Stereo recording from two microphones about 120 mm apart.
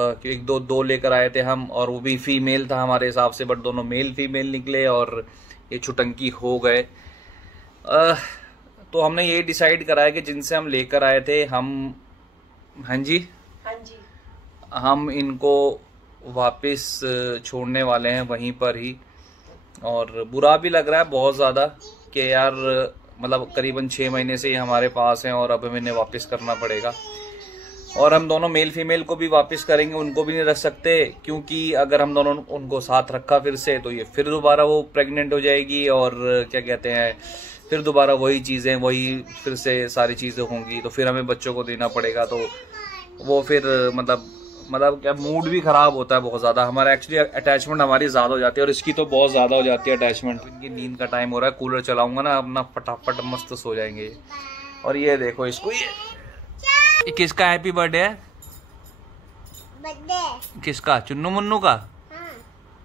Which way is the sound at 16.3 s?
20° left (ahead or behind).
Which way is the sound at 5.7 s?
25° left (ahead or behind).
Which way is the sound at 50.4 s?
20° left (ahead or behind).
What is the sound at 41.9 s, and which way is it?
Speech, 20° left (ahead or behind).